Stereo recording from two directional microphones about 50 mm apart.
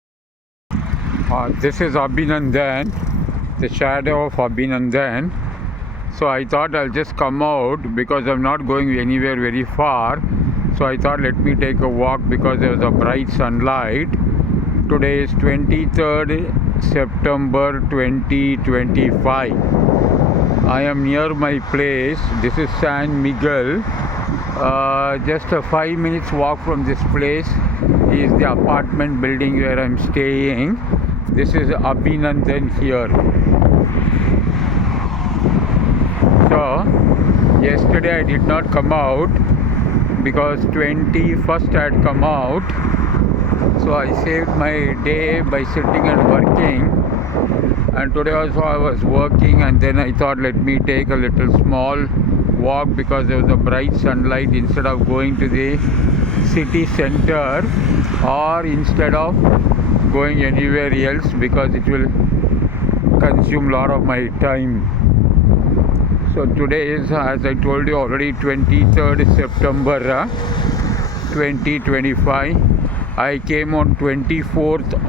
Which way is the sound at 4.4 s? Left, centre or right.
Right.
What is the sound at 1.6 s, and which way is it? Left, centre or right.
Speech, centre.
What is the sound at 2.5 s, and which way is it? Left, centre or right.
Speech, centre.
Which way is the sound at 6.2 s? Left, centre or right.
Centre.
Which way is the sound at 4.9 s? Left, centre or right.
Centre.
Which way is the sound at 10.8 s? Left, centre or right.
Centre.